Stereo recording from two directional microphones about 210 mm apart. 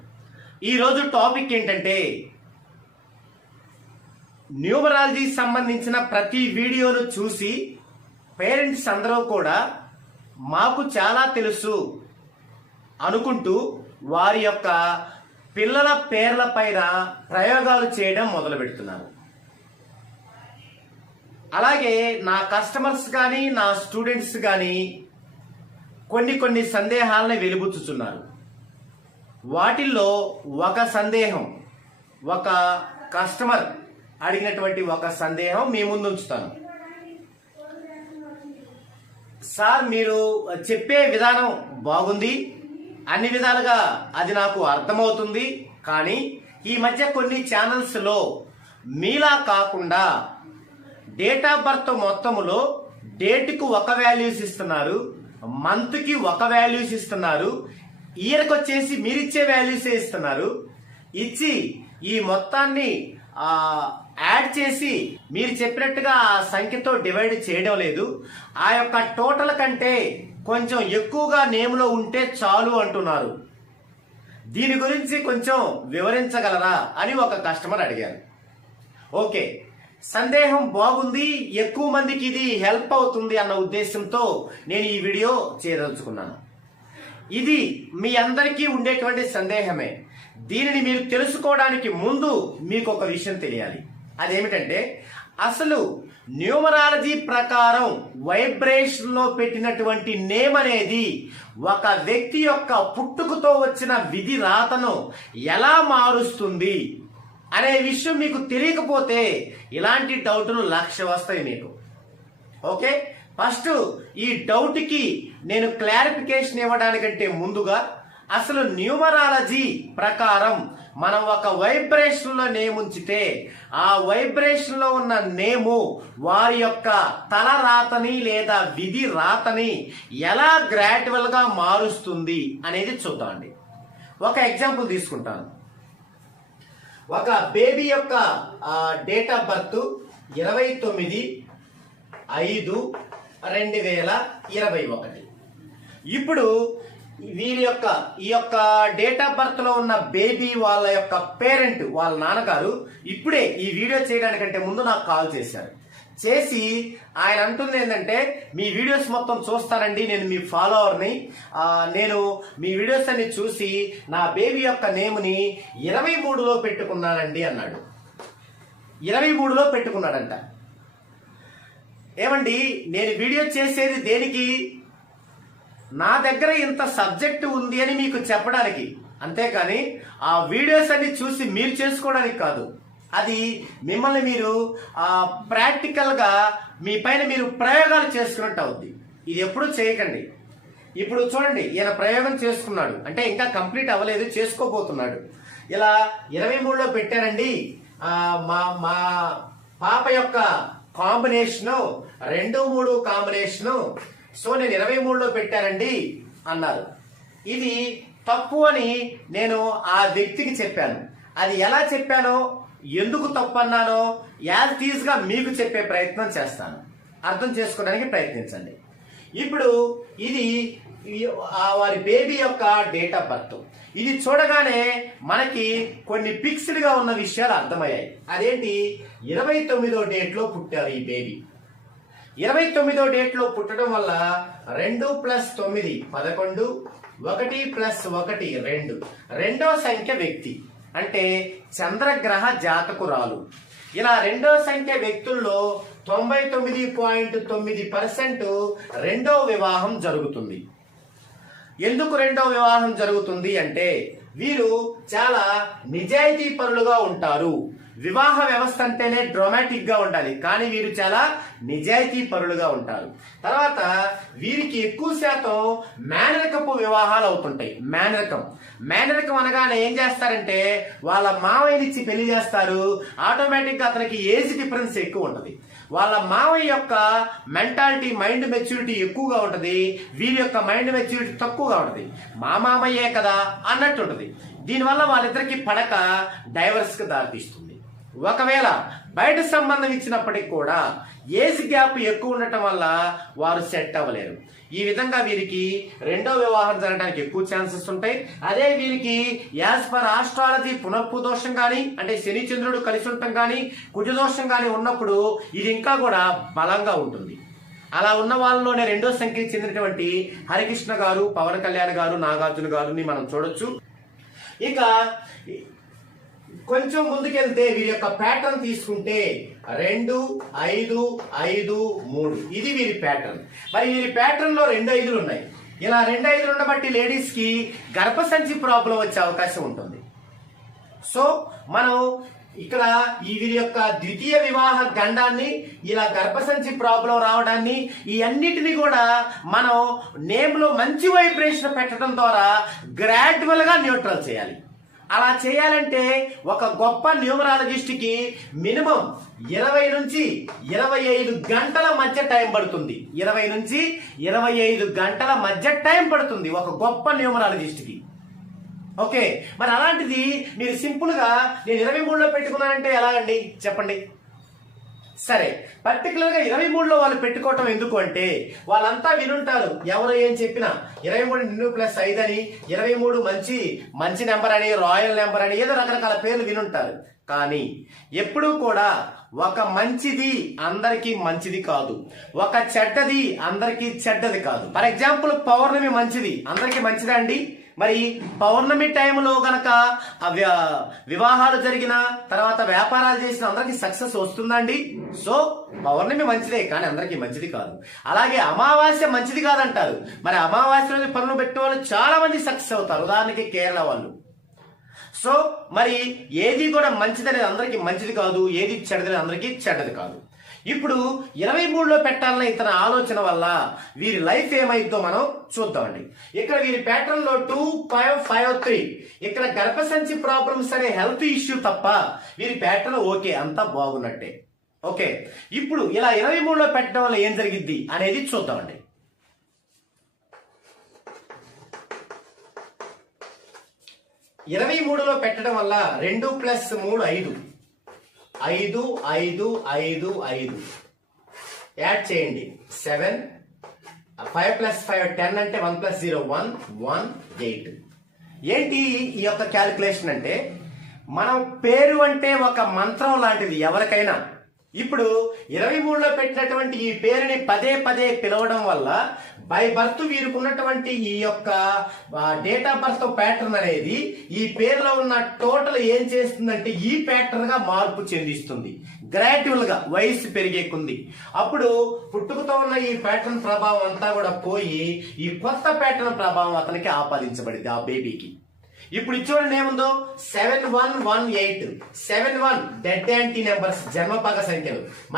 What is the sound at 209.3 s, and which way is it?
Speech, 10° left (ahead or behind).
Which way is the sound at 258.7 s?
10° left (ahead or behind).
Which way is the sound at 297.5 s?
Centre (ahead or behind).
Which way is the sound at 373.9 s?
Centre (ahead or behind).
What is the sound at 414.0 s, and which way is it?
A woman's voice, 10° left (ahead or behind).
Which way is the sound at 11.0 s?
5° left (ahead or behind).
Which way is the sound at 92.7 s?
10° left (ahead or behind).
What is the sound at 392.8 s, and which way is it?
A woman's voice, 10° left (ahead or behind).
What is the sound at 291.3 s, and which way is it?
A woman's voice, 10° left (ahead or behind).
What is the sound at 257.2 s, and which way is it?
A woman's voice, centre (ahead or behind).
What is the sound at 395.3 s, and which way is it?
Speech, 5° left (ahead or behind).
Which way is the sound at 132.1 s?
5° left (ahead or behind).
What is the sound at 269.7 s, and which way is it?
A woman's voice, centre (ahead or behind).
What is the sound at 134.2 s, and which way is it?
Speech, 10° left (ahead or behind).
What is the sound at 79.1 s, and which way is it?
A man's voice, 5° left (ahead or behind).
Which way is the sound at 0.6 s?
5° left (ahead or behind).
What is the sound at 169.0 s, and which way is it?
A man's voice, 5° left (ahead or behind).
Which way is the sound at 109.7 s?
5° left (ahead or behind).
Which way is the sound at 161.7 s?
10° left (ahead or behind).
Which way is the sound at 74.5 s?
10° left (ahead or behind).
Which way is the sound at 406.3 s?
5° left (ahead or behind).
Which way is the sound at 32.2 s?
Centre (ahead or behind).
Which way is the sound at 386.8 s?
10° left (ahead or behind).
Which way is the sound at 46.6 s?
10° left (ahead or behind).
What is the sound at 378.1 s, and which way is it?
Speech, 5° left (ahead or behind).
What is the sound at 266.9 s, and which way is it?
A man's voice, 10° left (ahead or behind).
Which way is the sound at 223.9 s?
15° left (ahead or behind).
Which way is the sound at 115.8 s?
5° left (ahead or behind).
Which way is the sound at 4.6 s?
5° left (ahead or behind).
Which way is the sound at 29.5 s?
5° left (ahead or behind).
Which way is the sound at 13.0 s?
Centre (ahead or behind).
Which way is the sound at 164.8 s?
15° left (ahead or behind).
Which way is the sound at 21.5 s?
5° left (ahead or behind).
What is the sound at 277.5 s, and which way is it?
A woman's voice, 5° left (ahead or behind).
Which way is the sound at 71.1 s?
Centre (ahead or behind).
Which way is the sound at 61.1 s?
10° left (ahead or behind).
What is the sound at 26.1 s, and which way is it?
A man's voice, 5° left (ahead or behind).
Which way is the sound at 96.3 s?
Centre (ahead or behind).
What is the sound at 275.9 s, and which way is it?
A man's voice, 10° left (ahead or behind).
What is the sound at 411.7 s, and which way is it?
Speech, 5° left (ahead or behind).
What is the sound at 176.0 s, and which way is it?
A man's voice, 5° left (ahead or behind).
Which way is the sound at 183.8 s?
15° left (ahead or behind).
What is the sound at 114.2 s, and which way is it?
Speech, 5° left (ahead or behind).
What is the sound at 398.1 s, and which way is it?
A woman's voice, 5° left (ahead or behind).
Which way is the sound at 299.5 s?
10° left (ahead or behind).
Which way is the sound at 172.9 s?
5° left (ahead or behind).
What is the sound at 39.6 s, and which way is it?
A man's voice, 10° left (ahead or behind).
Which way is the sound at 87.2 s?
5° left (ahead or behind).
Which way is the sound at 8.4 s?
5° left (ahead or behind).